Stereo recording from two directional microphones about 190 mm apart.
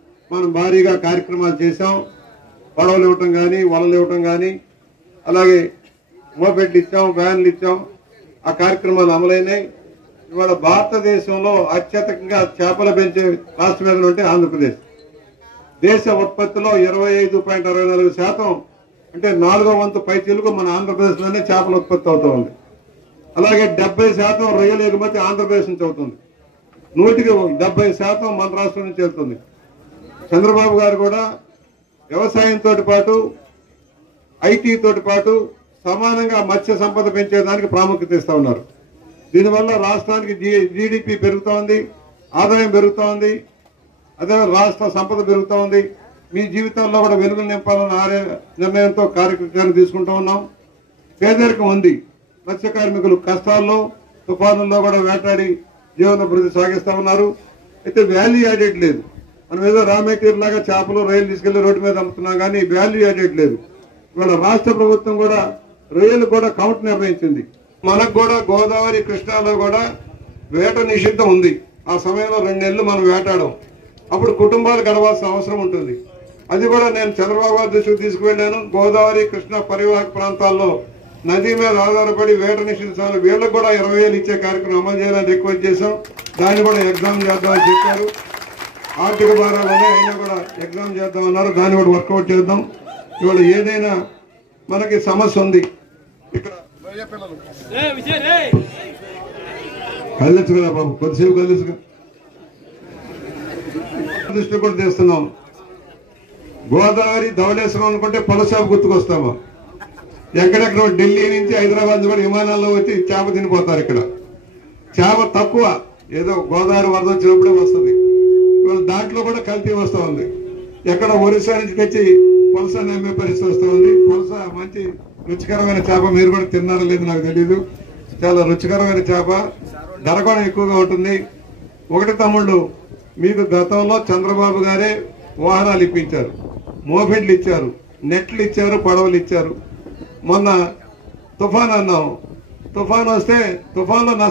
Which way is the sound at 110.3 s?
55° left (ahead or behind).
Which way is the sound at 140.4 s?
55° left (ahead or behind).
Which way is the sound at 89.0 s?
50° left (ahead or behind).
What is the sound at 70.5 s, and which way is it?
Speech, 55° left (ahead or behind).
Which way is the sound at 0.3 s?
55° left (ahead or behind).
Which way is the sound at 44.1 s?
55° left (ahead or behind).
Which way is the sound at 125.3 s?
55° left (ahead or behind).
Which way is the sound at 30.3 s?
55° left (ahead or behind).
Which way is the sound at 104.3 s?
55° left (ahead or behind).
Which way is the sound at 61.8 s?
55° left (ahead or behind).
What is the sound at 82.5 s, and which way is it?
A man's voice, 55° left (ahead or behind).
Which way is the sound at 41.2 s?
50° left (ahead or behind).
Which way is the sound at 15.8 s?
55° left (ahead or behind).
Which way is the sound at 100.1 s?
55° left (ahead or behind).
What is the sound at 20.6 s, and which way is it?
A man's voice, 55° left (ahead or behind).